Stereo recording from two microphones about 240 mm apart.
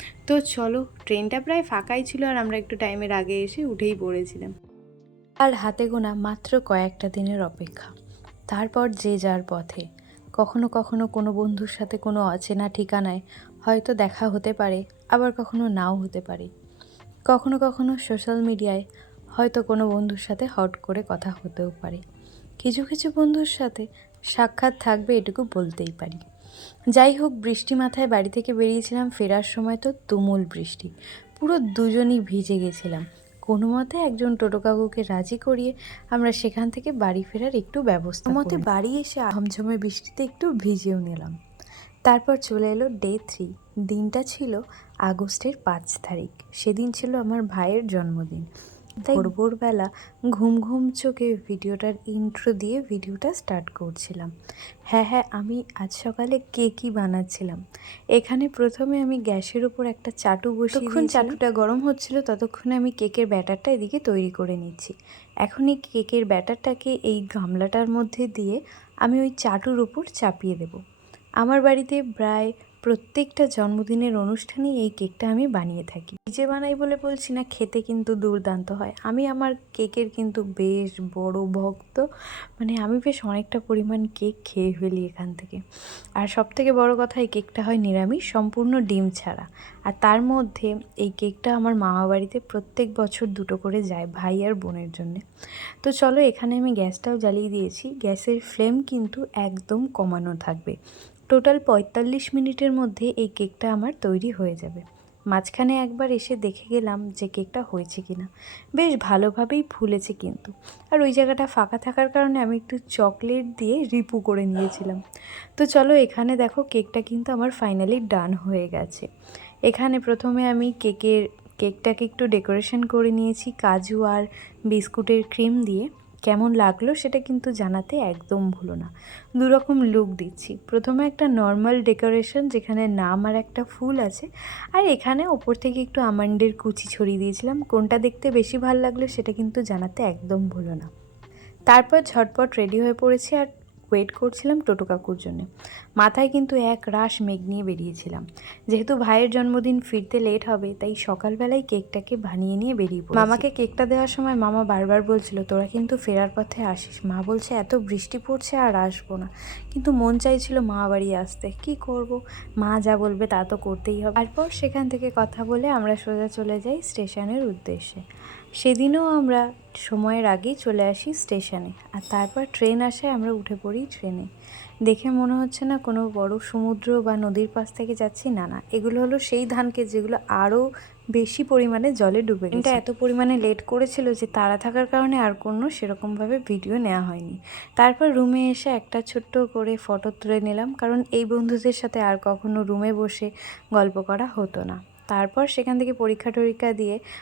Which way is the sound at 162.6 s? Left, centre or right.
Right.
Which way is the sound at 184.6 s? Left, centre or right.
Right.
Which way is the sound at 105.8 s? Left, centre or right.
Right.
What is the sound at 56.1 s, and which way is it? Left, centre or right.
A woman's voice, right.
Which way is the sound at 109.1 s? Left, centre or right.
Right.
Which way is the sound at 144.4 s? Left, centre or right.
Right.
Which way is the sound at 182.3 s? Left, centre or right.
Right.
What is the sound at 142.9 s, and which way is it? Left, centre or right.
A woman's voice, right.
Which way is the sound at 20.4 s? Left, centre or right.
Right.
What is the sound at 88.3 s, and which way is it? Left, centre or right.
A woman's voice, right.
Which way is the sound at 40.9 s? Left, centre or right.
Right.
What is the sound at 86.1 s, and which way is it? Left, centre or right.
A woman's voice, right.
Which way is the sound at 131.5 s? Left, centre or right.
Right.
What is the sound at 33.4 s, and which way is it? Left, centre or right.
A woman's voice, right.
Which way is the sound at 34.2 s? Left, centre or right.
Right.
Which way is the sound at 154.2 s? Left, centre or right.
Right.